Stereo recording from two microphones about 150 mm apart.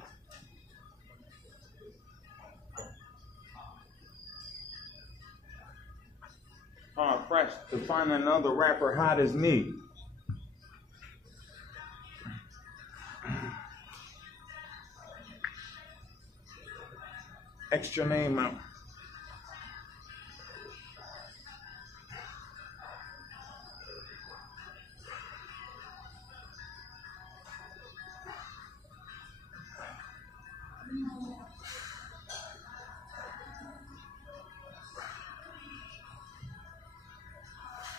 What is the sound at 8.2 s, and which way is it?
Speech, 25° left (ahead or behind).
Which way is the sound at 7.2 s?
45° right (ahead or behind).